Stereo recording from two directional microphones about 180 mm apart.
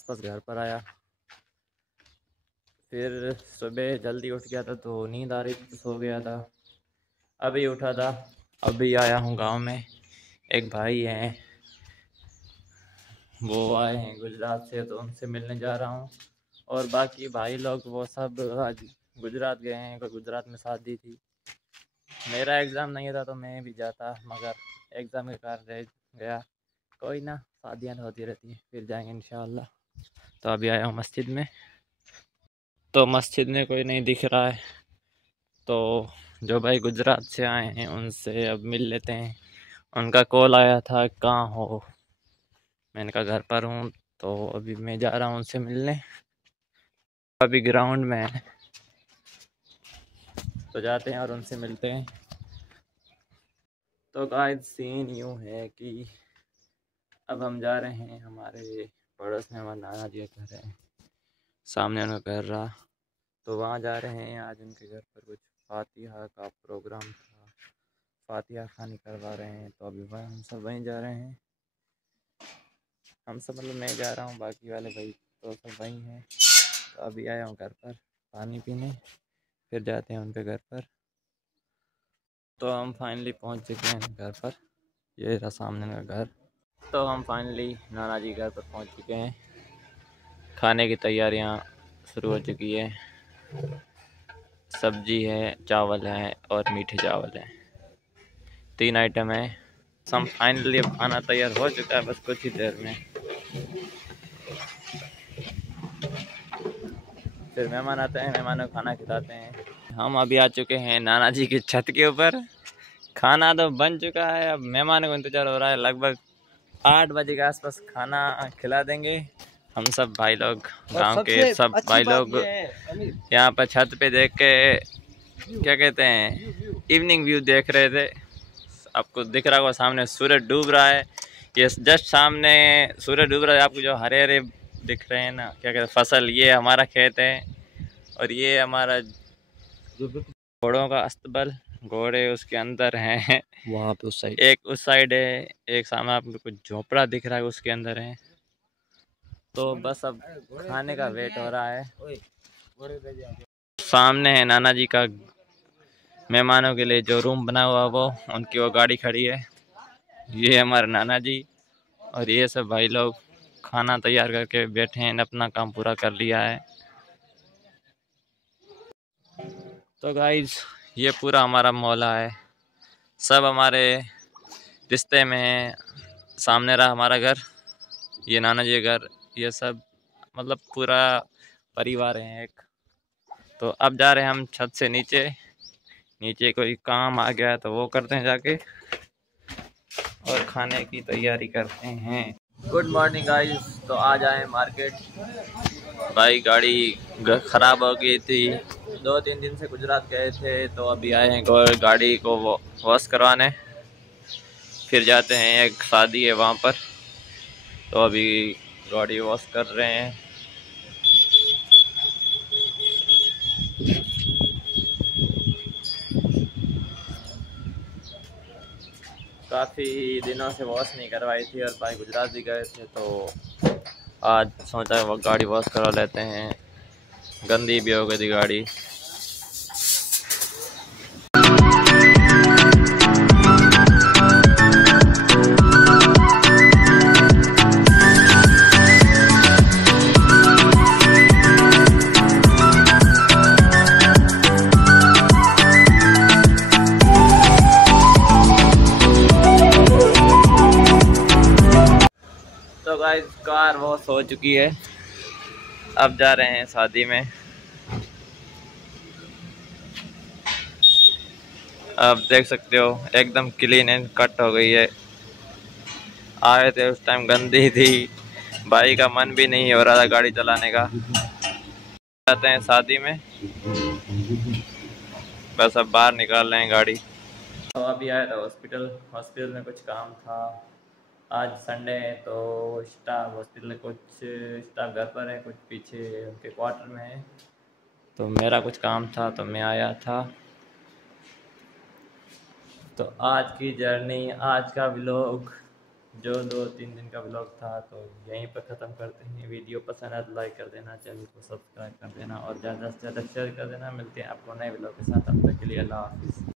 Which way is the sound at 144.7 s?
10° right (ahead or behind).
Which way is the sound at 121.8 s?
20° right (ahead or behind).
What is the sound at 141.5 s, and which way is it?
Speech, 5° right (ahead or behind).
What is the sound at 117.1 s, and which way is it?
Speech, 25° right (ahead or behind).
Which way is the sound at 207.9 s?
5° right (ahead or behind).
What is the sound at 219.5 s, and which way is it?
Speech, 10° right (ahead or behind).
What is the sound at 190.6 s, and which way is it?
Speech, 15° right (ahead or behind).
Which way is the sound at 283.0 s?
10° right (ahead or behind).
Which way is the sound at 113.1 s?
15° right (ahead or behind).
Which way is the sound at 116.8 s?
45° right (ahead or behind).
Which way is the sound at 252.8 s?
5° right (ahead or behind).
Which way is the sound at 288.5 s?
30° right (ahead or behind).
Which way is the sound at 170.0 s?
50° right (ahead or behind).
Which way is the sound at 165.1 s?
5° right (ahead or behind).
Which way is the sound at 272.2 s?
5° right (ahead or behind).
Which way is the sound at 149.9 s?
25° right (ahead or behind).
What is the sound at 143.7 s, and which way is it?
Speech, 60° right (ahead or behind).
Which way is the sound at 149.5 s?
40° right (ahead or behind).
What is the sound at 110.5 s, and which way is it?
Speech, 20° right (ahead or behind).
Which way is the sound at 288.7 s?
10° right (ahead or behind).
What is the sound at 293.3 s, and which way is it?
Speech, 10° right (ahead or behind).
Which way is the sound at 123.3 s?
20° right (ahead or behind).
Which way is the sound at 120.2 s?
5° right (ahead or behind).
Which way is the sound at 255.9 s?
Centre (ahead or behind).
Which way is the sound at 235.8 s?
Centre (ahead or behind).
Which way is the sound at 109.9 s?
40° right (ahead or behind).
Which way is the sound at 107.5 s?
15° right (ahead or behind).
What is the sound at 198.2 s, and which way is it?
Speech, 20° right (ahead or behind).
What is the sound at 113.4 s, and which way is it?
Speech, 30° right (ahead or behind).